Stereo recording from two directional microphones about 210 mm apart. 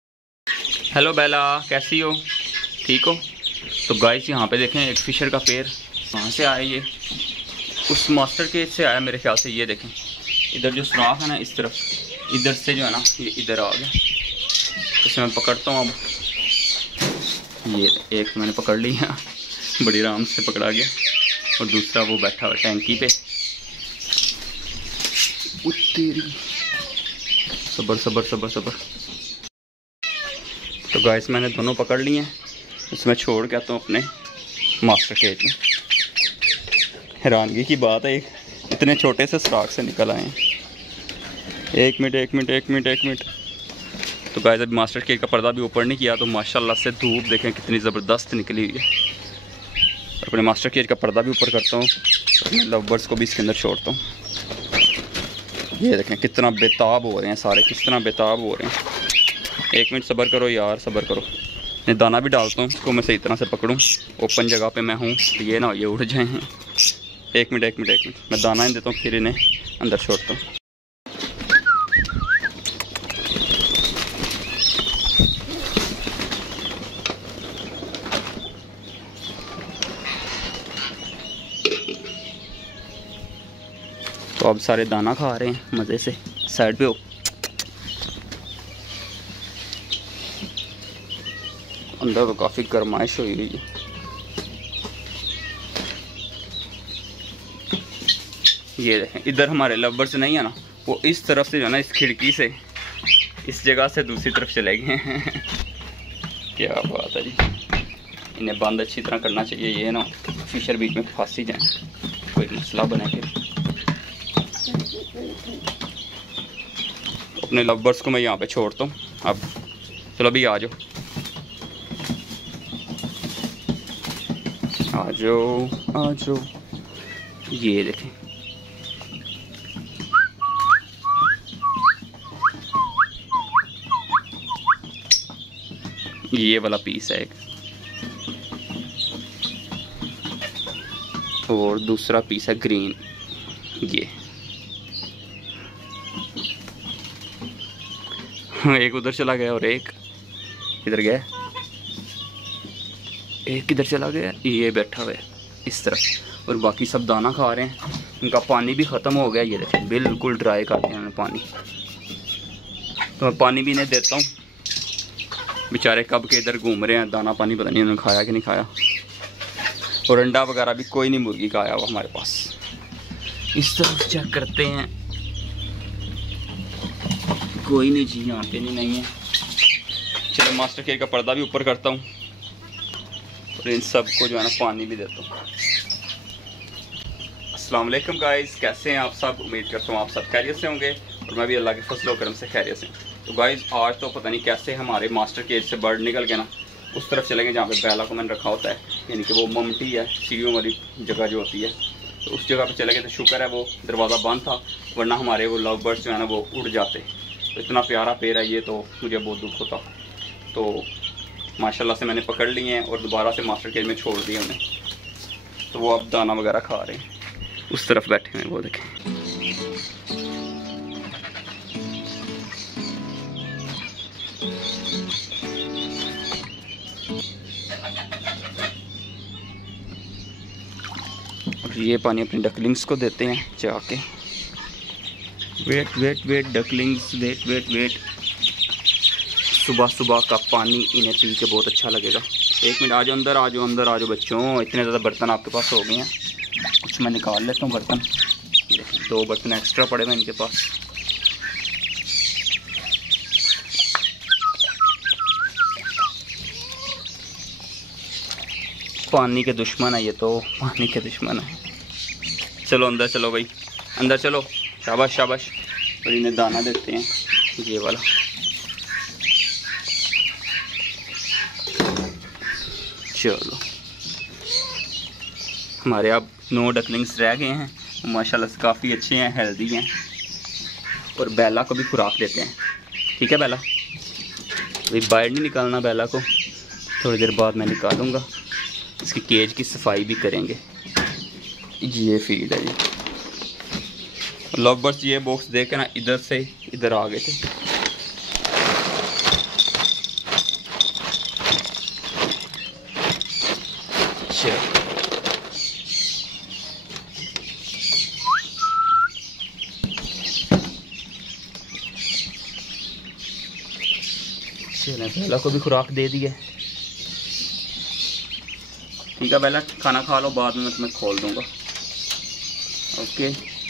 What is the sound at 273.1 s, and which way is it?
Speech, 15° right (ahead or behind).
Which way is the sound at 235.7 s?
Centre (ahead or behind).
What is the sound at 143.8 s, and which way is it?
Speech, centre (ahead or behind).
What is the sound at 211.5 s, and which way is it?
Speech, 5° left (ahead or behind).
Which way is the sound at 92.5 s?
15° right (ahead or behind).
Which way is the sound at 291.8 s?
5° right (ahead or behind).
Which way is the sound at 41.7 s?
5° left (ahead or behind).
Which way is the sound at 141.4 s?
20° right (ahead or behind).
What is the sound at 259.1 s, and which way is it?
Speech, centre (ahead or behind).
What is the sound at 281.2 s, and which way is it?
Speech, 15° left (ahead or behind).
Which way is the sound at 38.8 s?
15° right (ahead or behind).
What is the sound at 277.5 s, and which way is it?
Speech, 5° left (ahead or behind).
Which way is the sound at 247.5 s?
5° left (ahead or behind).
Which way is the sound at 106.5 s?
Centre (ahead or behind).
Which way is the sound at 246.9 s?
15° left (ahead or behind).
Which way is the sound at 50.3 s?
5° right (ahead or behind).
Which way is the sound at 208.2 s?
10° left (ahead or behind).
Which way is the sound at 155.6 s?
15° right (ahead or behind).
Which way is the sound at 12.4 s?
5° right (ahead or behind).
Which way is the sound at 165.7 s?
5° right (ahead or behind).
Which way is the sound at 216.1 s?
5° right (ahead or behind).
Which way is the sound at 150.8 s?
10° right (ahead or behind).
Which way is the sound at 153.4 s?
Centre (ahead or behind).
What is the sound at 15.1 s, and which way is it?
Speech, 5° right (ahead or behind).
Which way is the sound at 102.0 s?
5° left (ahead or behind).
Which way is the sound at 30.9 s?
Centre (ahead or behind).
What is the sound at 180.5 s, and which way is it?
Speech, centre (ahead or behind).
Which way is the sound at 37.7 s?
30° left (ahead or behind).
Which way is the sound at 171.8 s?
10° right (ahead or behind).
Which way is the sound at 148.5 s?
5° right (ahead or behind).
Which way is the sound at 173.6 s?
15° right (ahead or behind).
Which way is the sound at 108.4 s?
Centre (ahead or behind).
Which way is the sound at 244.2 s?
5° right (ahead or behind).